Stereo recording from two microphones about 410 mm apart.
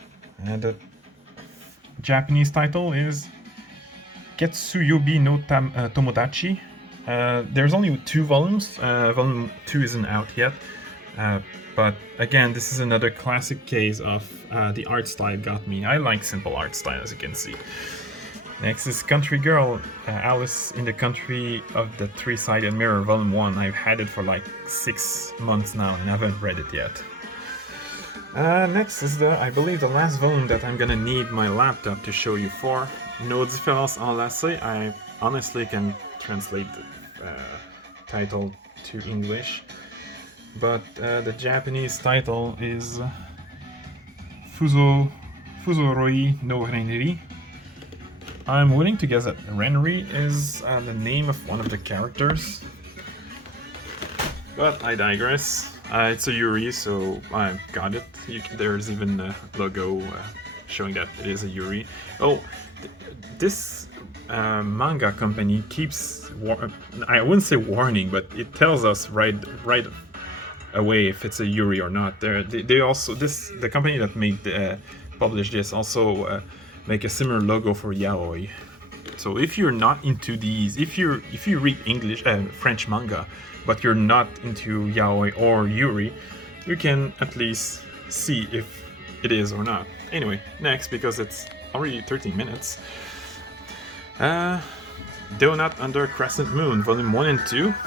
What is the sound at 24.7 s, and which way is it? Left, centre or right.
Speech, centre.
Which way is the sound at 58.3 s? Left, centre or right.
Right.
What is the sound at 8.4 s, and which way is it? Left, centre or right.
Speech, centre.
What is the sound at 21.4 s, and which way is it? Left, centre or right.
Speech, right.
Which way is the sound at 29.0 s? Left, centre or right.
Right.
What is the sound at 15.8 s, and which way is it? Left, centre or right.
Speech, centre.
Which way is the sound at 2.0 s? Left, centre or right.
Centre.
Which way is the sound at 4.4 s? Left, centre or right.
Centre.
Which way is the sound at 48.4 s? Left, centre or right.
Centre.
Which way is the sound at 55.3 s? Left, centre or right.
Centre.